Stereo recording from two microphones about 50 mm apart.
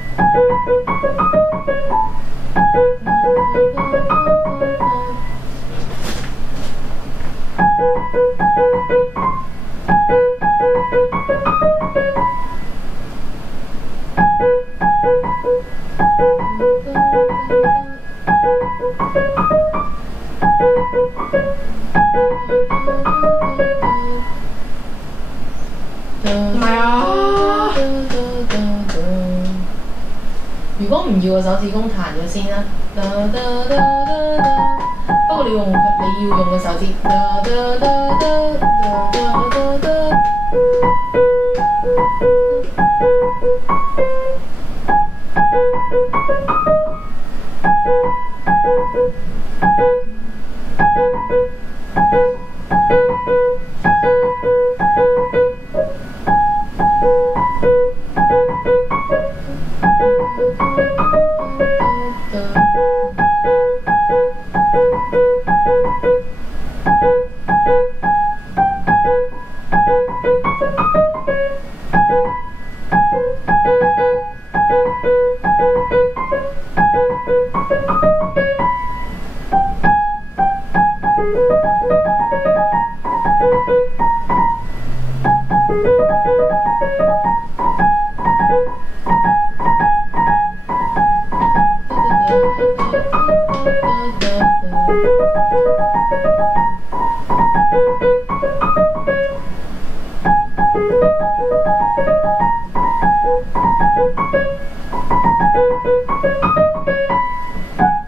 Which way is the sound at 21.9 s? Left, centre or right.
Centre.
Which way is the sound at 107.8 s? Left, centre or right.
Centre.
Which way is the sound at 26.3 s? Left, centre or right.
Right.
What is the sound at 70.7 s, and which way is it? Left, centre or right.
Music, left.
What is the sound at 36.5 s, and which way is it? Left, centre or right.
Speech, right.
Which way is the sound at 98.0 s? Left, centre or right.
Centre.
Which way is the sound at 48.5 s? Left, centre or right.
Centre.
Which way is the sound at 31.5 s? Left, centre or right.
Centre.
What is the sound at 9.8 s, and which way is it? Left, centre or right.
Piano, centre.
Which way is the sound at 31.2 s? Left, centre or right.
Right.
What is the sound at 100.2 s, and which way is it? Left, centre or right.
Music, centre.